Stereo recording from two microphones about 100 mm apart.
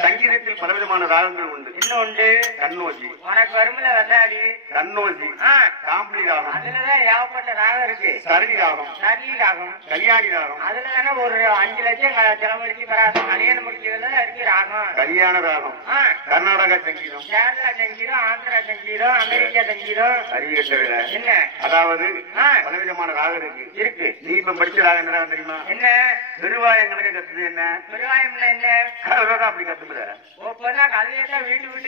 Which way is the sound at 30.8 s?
35° right (ahead or behind).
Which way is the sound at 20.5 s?
45° right (ahead or behind).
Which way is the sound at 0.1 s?
45° right (ahead or behind).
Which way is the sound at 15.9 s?
35° right (ahead or behind).